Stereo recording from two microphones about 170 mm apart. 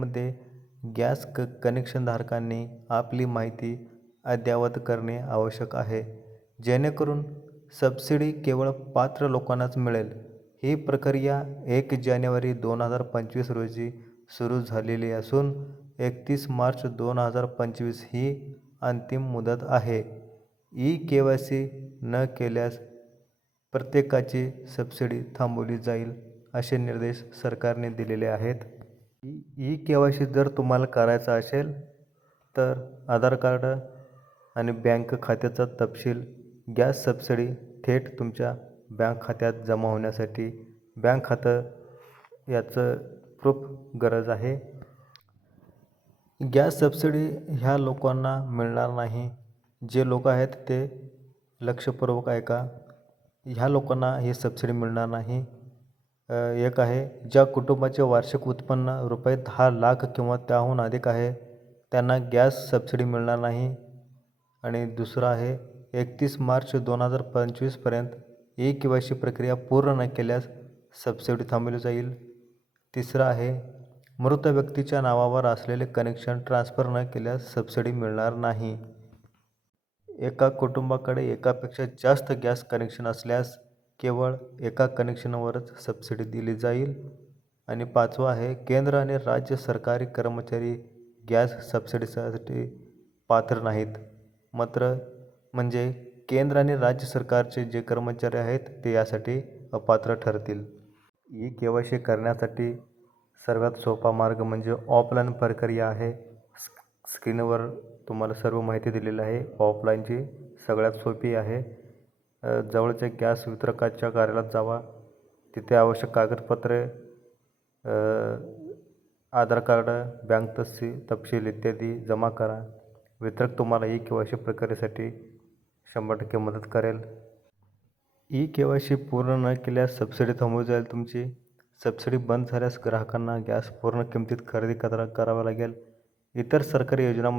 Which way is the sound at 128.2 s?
10° right (ahead or behind).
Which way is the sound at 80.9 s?
Centre (ahead or behind).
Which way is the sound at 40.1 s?
10° right (ahead or behind).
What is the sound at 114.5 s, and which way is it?
Speech, 10° right (ahead or behind).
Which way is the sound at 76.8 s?
25° left (ahead or behind).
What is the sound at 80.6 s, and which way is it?
A man's voice, 10° left (ahead or behind).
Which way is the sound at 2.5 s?
Centre (ahead or behind).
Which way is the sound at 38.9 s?
10° right (ahead or behind).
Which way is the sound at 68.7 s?
Centre (ahead or behind).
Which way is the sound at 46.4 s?
Centre (ahead or behind).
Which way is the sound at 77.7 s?
20° left (ahead or behind).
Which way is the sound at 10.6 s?
Centre (ahead or behind).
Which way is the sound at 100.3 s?
5° right (ahead or behind).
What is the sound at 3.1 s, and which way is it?
A man's voice, 20° left (ahead or behind).